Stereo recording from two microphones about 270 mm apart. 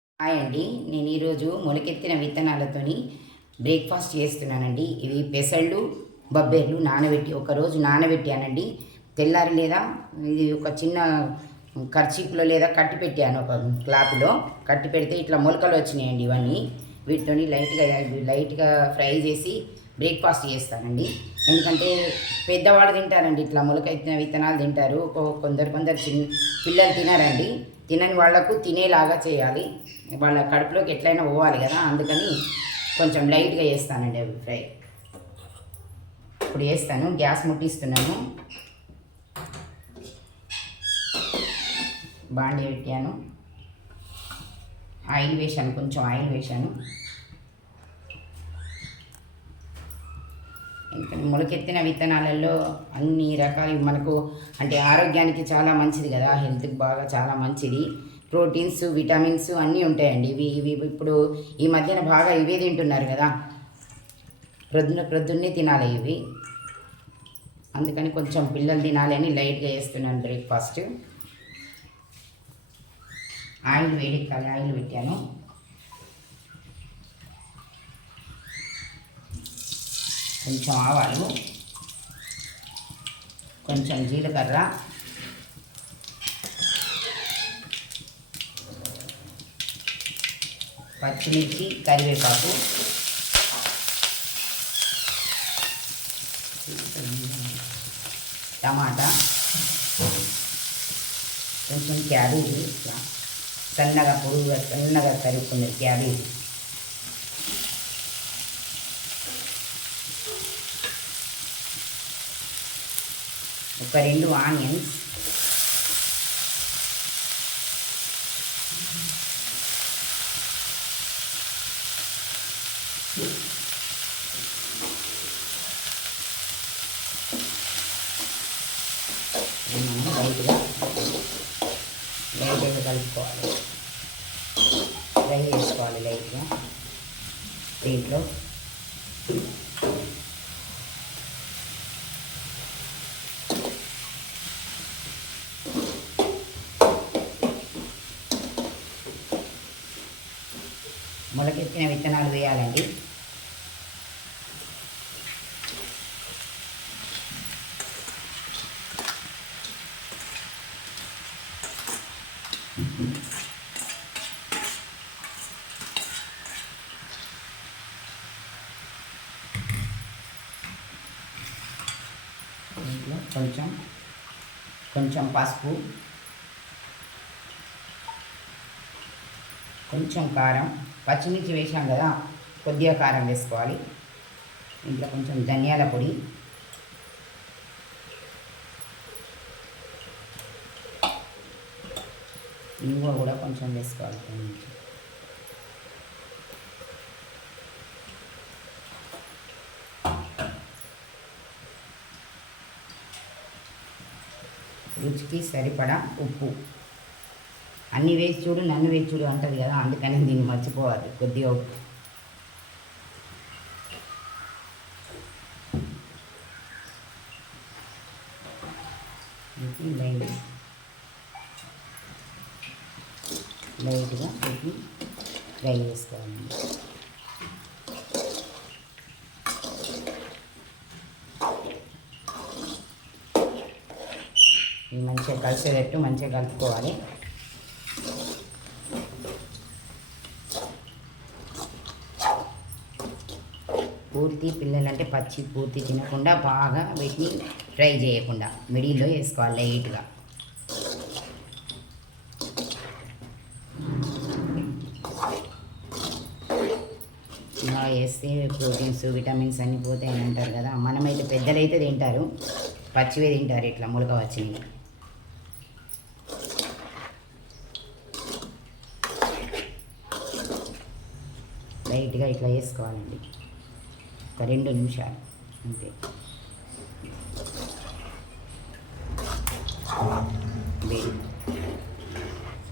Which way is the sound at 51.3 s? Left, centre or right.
Right.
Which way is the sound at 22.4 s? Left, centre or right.
Centre.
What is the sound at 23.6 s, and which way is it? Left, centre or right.
A woman's voice, centre.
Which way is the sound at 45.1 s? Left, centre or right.
Right.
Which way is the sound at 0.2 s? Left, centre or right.
Right.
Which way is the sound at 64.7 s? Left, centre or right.
Centre.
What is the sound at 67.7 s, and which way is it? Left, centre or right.
Speech, right.